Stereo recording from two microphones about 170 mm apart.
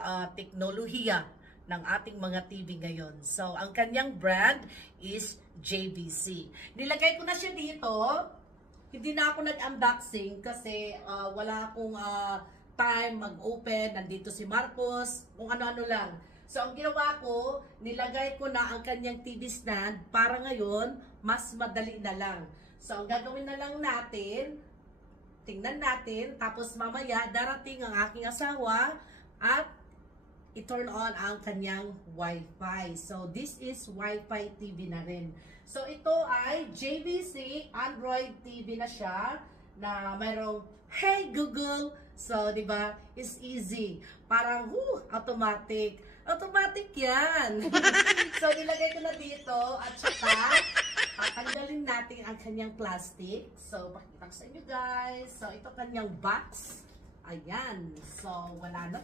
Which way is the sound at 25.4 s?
15° right (ahead or behind).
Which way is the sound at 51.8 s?
15° right (ahead or behind).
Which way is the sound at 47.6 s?
Centre (ahead or behind).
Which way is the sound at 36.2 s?
15° right (ahead or behind).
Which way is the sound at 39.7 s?
15° right (ahead or behind).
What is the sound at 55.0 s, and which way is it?
A woman's voice, 15° right (ahead or behind).